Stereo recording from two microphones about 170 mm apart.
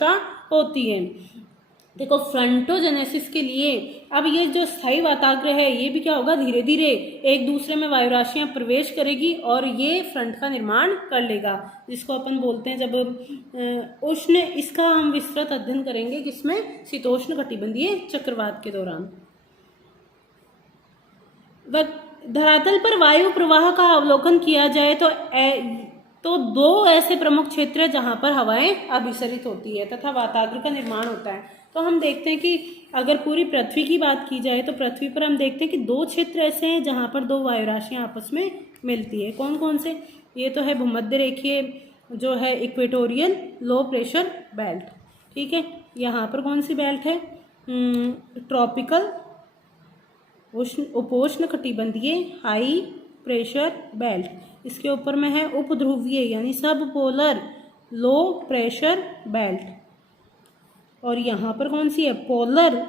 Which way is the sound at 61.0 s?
40° left (ahead or behind).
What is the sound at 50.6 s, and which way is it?
A woman's voice, 35° left (ahead or behind).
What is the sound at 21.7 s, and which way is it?
A woman's voice, 40° left (ahead or behind).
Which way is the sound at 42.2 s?
35° left (ahead or behind).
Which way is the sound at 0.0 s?
35° left (ahead or behind).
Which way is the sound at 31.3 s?
20° left (ahead or behind).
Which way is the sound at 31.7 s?
35° left (ahead or behind).